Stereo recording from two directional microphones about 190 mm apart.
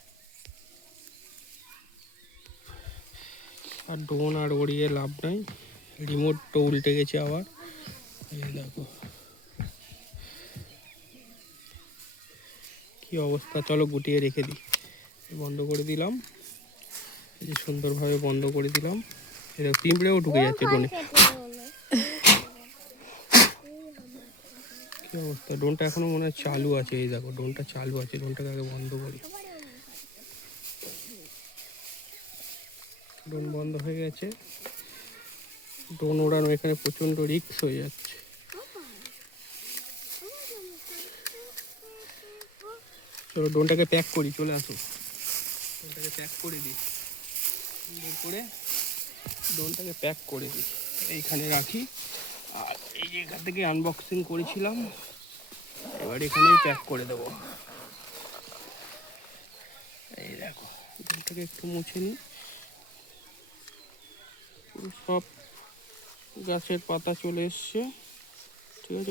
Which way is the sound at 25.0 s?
45° left (ahead or behind).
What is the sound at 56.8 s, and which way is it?
Speech, 30° left (ahead or behind).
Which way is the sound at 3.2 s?
40° left (ahead or behind).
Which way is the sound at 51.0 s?
40° left (ahead or behind).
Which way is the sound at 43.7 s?
45° left (ahead or behind).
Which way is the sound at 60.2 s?
50° left (ahead or behind).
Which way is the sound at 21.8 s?
10° left (ahead or behind).